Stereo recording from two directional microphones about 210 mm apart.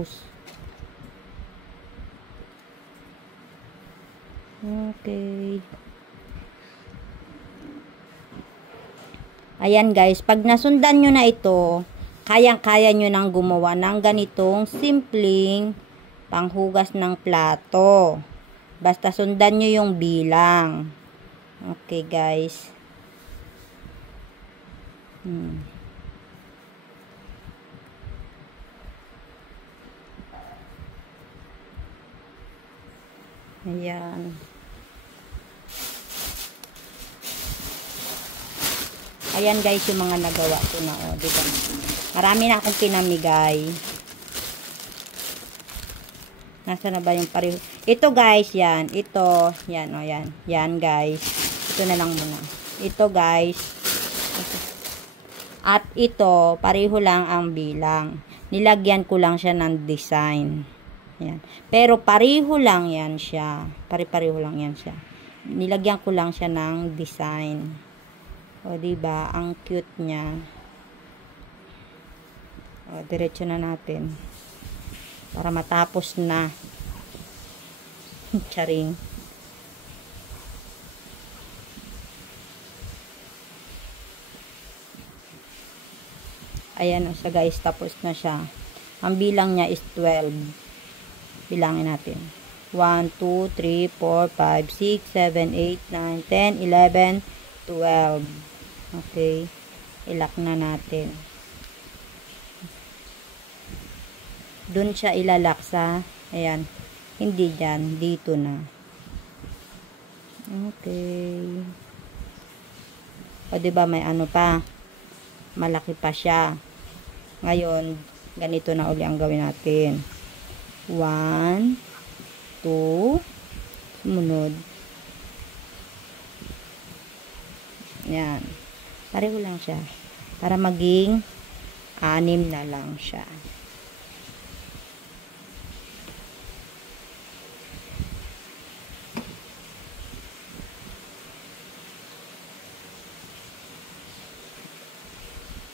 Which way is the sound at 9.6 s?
30° right (ahead or behind).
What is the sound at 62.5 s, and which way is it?
A woman's voice, 30° right (ahead or behind).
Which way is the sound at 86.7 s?
30° right (ahead or behind).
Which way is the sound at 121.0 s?
30° right (ahead or behind).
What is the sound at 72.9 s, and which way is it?
Speech, 30° right (ahead or behind).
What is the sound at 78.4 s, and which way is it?
Speech, 30° right (ahead or behind).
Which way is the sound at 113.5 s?
30° right (ahead or behind).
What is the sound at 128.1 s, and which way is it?
A woman's voice, 35° right (ahead or behind).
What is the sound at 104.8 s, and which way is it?
A woman's voice, 30° right (ahead or behind).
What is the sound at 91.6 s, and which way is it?
Speech, 30° right (ahead or behind).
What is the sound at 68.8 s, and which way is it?
A woman's voice, 30° right (ahead or behind).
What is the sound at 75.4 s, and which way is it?
Speech, 30° right (ahead or behind).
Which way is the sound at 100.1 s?
30° right (ahead or behind).